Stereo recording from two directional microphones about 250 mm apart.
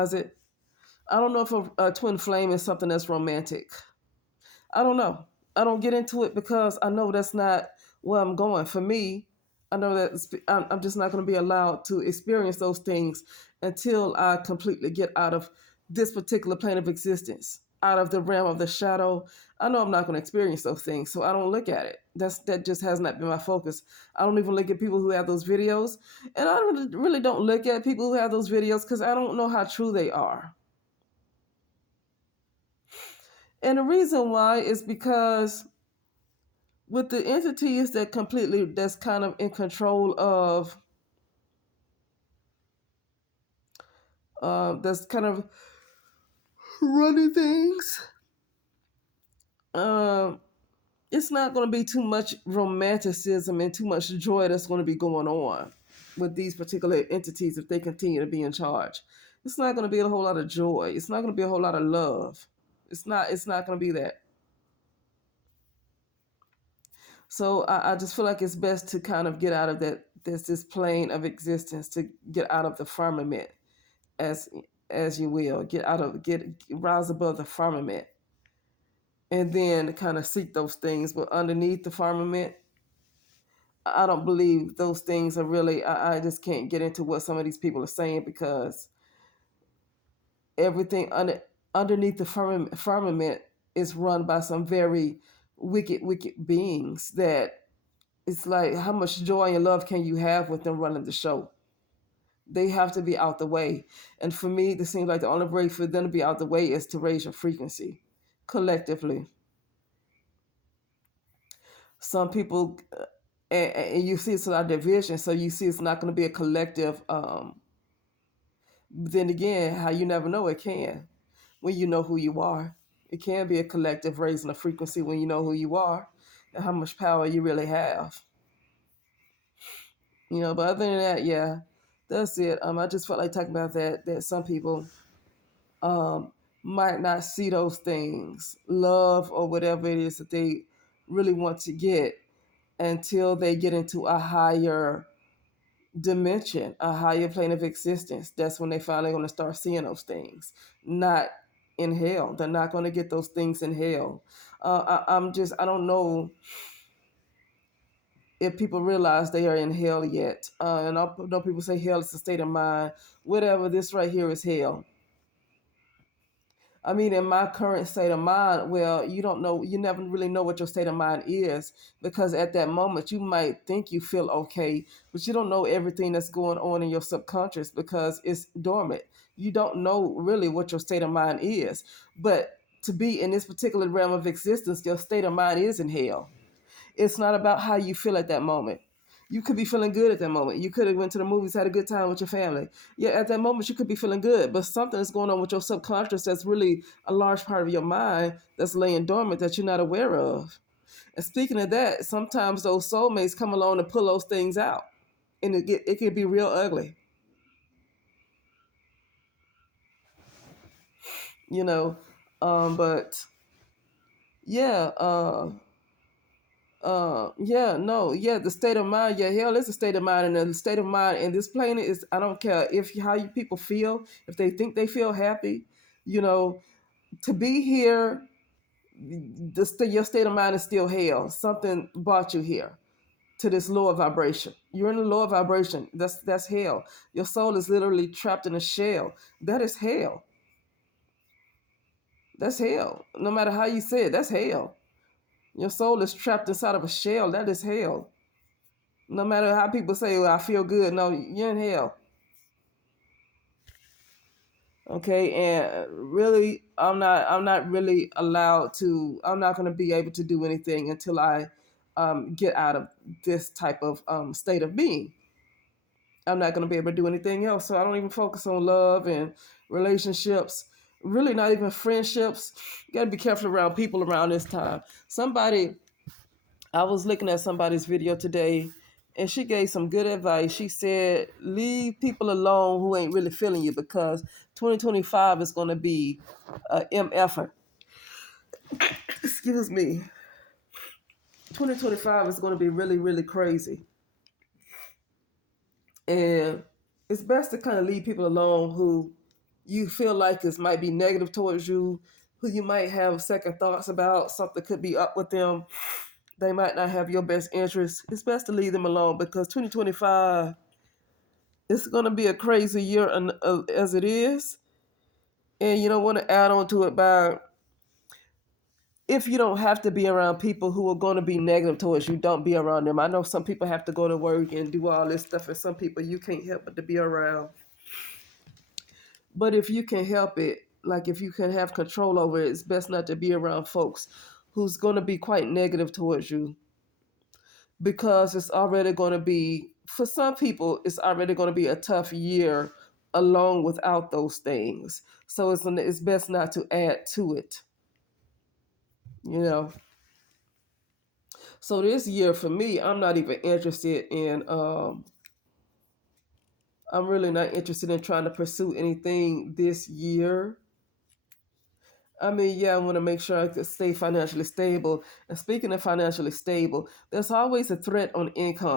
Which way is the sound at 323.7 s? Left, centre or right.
Left.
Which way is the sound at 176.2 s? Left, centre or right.
Left.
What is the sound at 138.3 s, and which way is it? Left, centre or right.
Speech, left.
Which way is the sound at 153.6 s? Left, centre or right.
Left.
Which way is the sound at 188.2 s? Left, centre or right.
Left.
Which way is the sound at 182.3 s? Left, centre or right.
Left.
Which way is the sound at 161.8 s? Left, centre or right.
Left.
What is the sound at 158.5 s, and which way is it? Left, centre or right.
Speech, left.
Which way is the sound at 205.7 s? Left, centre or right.
Left.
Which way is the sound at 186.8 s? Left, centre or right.
Centre.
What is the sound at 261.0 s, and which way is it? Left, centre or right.
Speech, left.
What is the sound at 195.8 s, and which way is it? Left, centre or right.
Speech, centre.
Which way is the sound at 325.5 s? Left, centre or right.
Left.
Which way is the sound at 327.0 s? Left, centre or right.
Left.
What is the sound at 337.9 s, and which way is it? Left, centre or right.
Speech, left.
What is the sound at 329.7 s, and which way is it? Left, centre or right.
Speech, left.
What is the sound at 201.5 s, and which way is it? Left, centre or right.
Speech, left.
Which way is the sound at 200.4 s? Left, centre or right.
Centre.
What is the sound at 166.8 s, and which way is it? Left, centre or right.
Speech, left.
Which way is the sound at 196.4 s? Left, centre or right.
Left.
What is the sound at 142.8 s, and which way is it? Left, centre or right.
Speech, left.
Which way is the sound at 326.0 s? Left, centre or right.
Left.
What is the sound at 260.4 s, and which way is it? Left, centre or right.
Speech, centre.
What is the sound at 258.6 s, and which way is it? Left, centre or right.
A man's voice, left.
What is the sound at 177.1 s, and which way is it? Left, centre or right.
Speech, left.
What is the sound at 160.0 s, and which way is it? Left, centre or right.
Speech, left.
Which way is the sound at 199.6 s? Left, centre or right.
Left.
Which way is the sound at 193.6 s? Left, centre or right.
Centre.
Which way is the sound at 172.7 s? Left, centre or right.
Left.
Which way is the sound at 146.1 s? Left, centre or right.
Left.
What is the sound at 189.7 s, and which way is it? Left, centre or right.
Speech, left.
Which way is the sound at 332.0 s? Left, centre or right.
Left.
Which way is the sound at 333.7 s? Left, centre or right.
Left.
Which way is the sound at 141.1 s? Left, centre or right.
Left.